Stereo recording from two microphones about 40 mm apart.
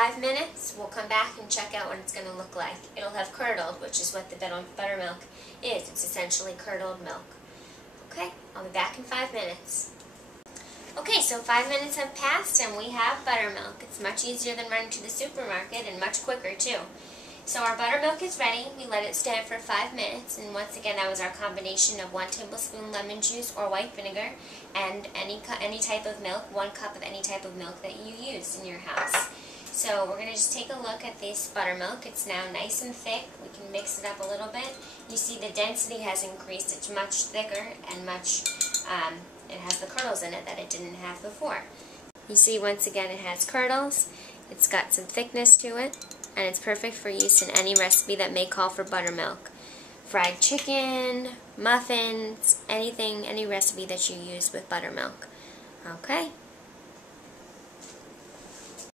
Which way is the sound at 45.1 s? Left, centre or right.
Left.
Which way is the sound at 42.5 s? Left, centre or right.
Left.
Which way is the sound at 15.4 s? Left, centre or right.
Centre.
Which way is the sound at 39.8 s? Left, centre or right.
Centre.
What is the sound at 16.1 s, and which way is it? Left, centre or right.
A woman's voice, centre.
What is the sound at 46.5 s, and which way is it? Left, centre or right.
A woman's voice, left.